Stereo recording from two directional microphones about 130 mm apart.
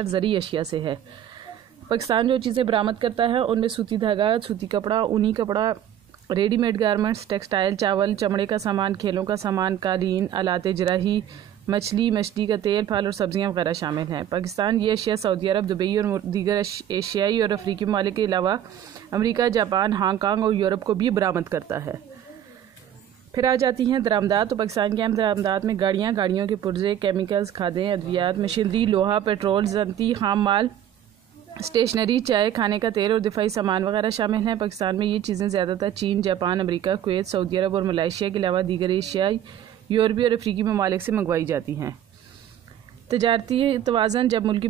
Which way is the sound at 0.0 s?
40° right (ahead or behind).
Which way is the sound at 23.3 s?
30° right (ahead or behind).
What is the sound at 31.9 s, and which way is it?
Speech, 30° right (ahead or behind).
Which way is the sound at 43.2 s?
35° right (ahead or behind).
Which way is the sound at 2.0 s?
40° right (ahead or behind).